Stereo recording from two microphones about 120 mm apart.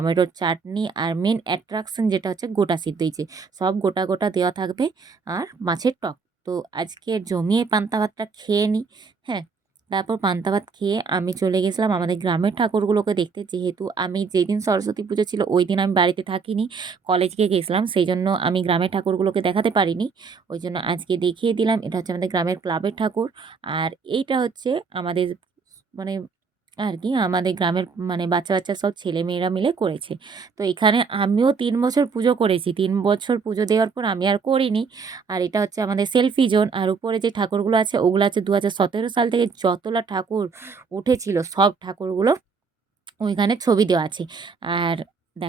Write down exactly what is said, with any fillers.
টমেটোর চাটনি আর main attraction যেটা হচ্ছে গোটা সিদ্ধ হয়েছে, সব গোটা গোটা দেওয়া থাকবে আর মাছের টক। তো আজকে জমিয়ে পান্তা ভাতটা খেয়ে নিই। হ্যাঁ, তারপর পান্তা ভাত খেয়ে আমি চলে গেছিলাম আমাদের গ্রামের ঠাকুরগুলোকে দেখতে। যেহেতু আমি যেদিন সরস্বতী পুজো ছিল ওই দিন আমি বাড়িতে থাকিনি, কলেজকে গেছিলাম, সেই জন্য আমি গ্রামের ঠাকুরগুলোকে দেখাতে পারিনি। ওই জন্য আজকে দেখিয়ে দিলাম। এটা হচ্ছে আমাদের গ্রামের ক্লাবের ঠাকুর, আর এইটা হচ্ছে আমাদের মানে আর কি আমাদের গ্রামের মানে বাচ্চা বাচ্চা সব ছেলেমেয়েরা মিলে করেছে। তো এখানে আমিও তিন বছর পুজো করেছি, তিন বছর পুজো দেওয়ার পর আমি আর করিনি। আর এটা হচ্ছে আমাদের সেলফি জোন। আর উপরে যে ঠাকুরগুলো আছে ওগুলো আছে দু হাজার সতেরো সাল থেকে যতলা ঠাকুর উঠেছিল সব ঠাকুরগুলো ওইখানে ছবি দেওয়া আছে। আর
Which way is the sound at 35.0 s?
30° right (ahead or behind).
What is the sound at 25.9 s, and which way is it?
A woman's voice, 30° right (ahead or behind).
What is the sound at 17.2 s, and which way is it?
Speech, 60° right (ahead or behind).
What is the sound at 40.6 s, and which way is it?
A woman's voice, 20° right (ahead or behind).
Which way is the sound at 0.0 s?
35° right (ahead or behind).